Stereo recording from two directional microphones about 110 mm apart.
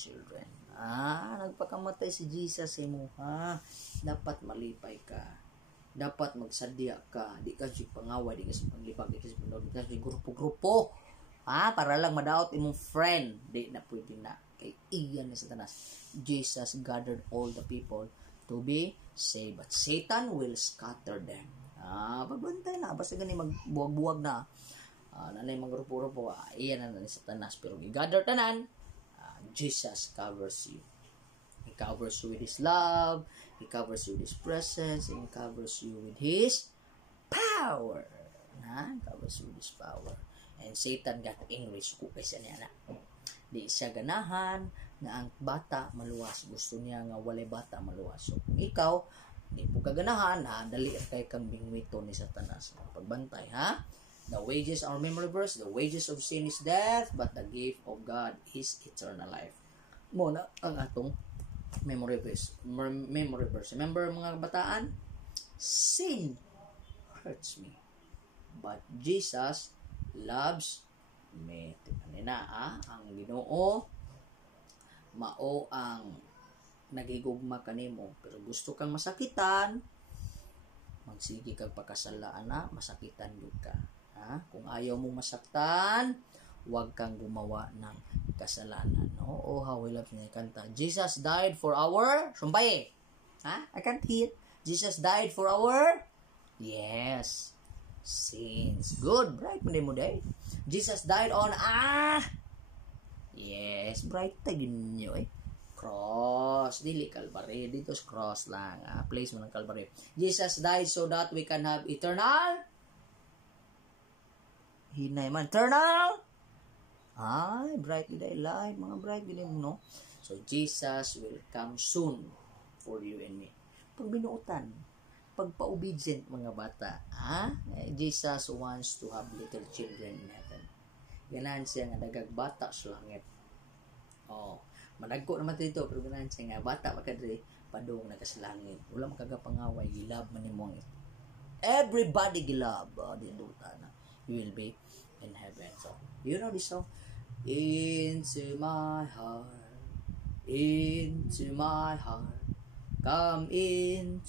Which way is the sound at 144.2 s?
40° right (ahead or behind).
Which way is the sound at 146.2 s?
40° right (ahead or behind).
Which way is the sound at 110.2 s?
40° right (ahead or behind).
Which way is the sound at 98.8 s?
40° right (ahead or behind).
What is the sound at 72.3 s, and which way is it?
Speech, 30° right (ahead or behind).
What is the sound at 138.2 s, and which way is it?
Speech, 30° right (ahead or behind).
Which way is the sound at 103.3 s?
35° right (ahead or behind).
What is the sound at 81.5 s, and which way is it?
Speech, 40° right (ahead or behind).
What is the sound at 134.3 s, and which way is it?
Speech, 30° right (ahead or behind).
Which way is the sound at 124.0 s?
35° right (ahead or behind).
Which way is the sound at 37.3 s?
25° right (ahead or behind).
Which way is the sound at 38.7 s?
40° right (ahead or behind).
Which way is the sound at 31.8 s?
40° right (ahead or behind).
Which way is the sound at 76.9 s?
30° right (ahead or behind).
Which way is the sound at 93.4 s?
30° right (ahead or behind).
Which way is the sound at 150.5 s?
30° right (ahead or behind).